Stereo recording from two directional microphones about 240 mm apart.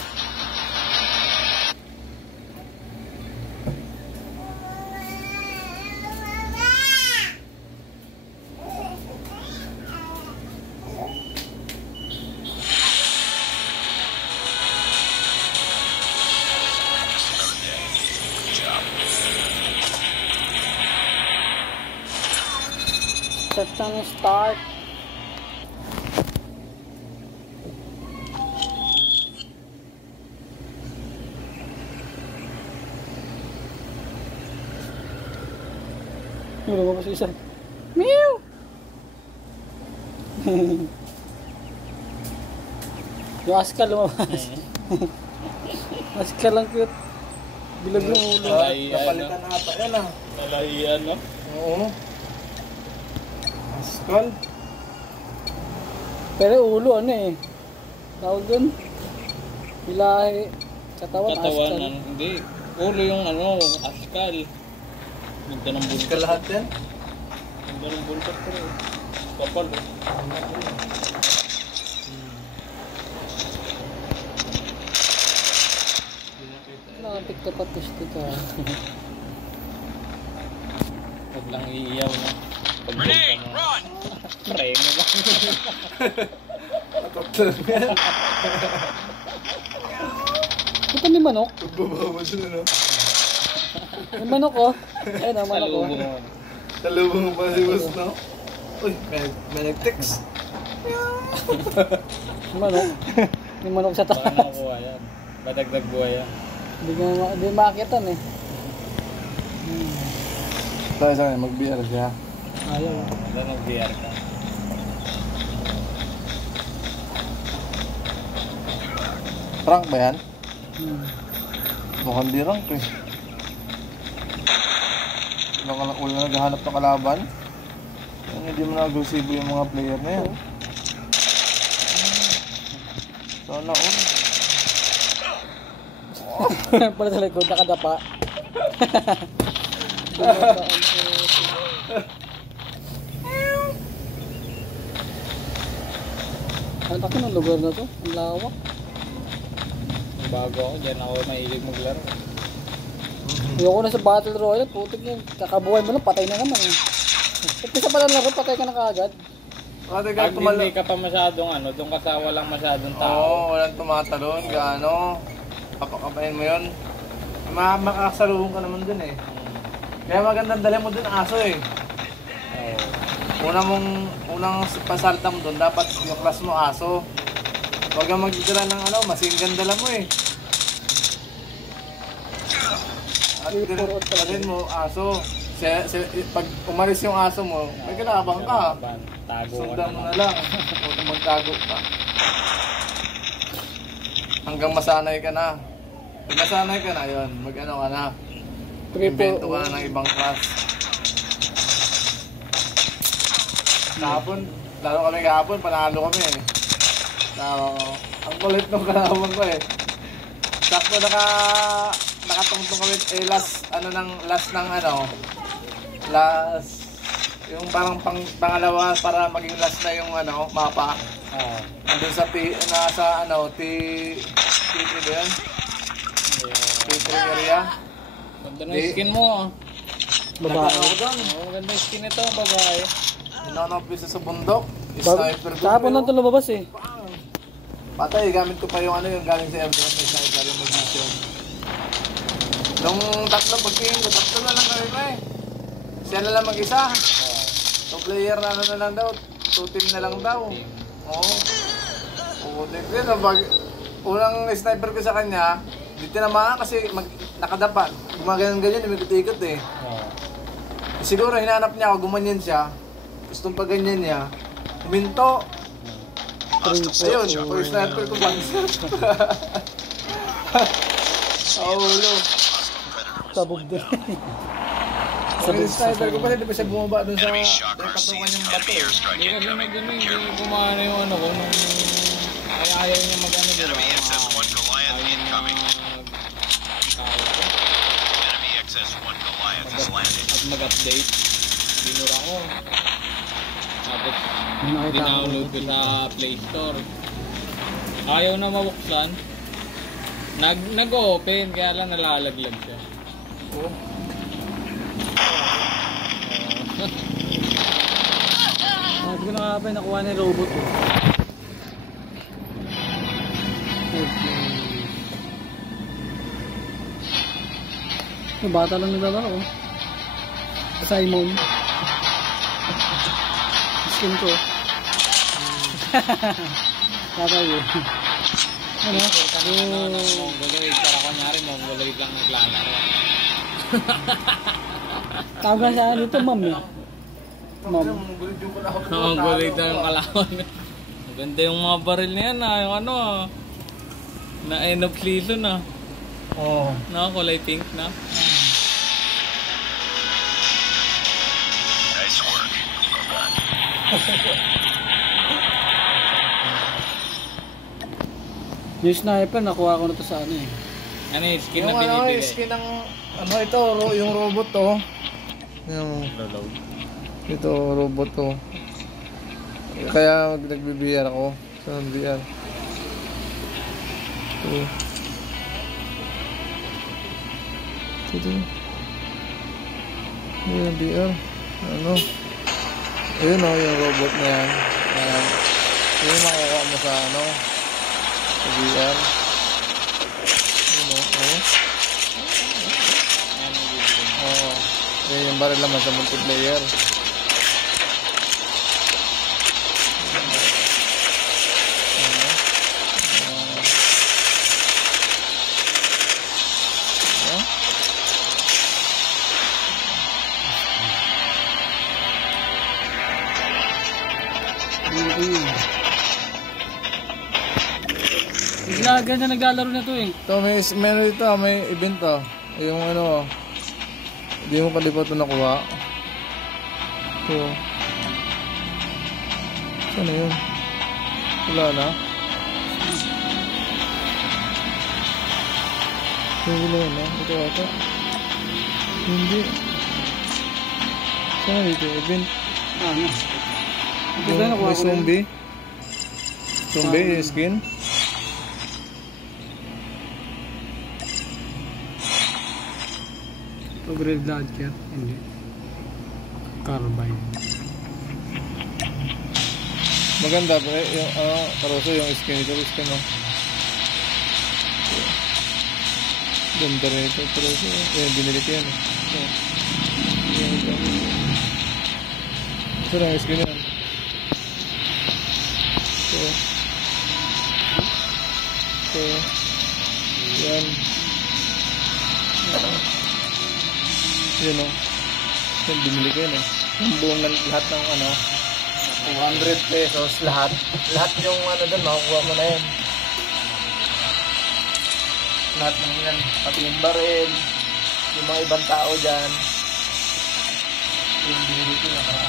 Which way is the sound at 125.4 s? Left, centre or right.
Centre.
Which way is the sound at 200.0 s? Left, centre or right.
Left.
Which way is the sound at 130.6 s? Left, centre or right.
Left.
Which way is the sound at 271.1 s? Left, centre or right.
Left.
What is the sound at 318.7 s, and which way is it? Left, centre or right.
Music, left.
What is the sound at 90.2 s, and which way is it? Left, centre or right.
Cat, left.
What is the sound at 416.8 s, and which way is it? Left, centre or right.
Music, left.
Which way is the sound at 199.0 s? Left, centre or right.
Centre.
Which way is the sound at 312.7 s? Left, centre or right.
Left.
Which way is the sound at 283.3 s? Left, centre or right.
Left.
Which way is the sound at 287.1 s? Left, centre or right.
Left.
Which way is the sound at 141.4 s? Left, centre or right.
Left.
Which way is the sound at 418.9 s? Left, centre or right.
Centre.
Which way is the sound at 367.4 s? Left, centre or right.
Centre.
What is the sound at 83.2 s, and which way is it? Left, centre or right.
Speech, left.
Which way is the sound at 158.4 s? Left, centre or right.
Centre.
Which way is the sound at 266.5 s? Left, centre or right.
Left.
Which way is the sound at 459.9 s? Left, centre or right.
Left.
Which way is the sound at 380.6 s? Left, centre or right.
Centre.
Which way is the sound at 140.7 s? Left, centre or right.
Left.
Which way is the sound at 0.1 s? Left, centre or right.
Left.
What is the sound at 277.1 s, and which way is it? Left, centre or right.
Speech, left.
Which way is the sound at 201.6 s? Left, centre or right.
Left.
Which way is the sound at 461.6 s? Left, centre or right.
Left.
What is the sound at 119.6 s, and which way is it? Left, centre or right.
Speech, centre.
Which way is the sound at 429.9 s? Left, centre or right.
Left.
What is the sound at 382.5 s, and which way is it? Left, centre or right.
Music, left.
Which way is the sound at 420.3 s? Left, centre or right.
Left.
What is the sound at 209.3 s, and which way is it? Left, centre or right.
Speech, left.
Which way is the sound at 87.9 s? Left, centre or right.
Left.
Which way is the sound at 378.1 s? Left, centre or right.
Left.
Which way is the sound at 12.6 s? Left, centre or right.
Left.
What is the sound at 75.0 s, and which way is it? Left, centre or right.
Mechanisms, left.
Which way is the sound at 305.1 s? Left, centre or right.
Left.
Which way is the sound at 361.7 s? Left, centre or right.
Centre.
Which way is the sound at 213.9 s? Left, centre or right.
Centre.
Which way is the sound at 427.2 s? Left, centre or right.
Left.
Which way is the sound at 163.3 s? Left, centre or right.
Centre.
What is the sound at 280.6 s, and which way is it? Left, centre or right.
Speech, left.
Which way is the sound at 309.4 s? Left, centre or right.
Centre.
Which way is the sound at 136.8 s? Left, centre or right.
Centre.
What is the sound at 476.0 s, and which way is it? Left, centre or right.
Music, left.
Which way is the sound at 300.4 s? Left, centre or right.
Left.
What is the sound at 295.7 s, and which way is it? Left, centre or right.
Speech, left.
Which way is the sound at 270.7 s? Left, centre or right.
Left.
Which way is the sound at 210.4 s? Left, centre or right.
Left.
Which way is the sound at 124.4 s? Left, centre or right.
Left.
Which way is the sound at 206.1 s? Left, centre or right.
Left.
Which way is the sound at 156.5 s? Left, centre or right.
Left.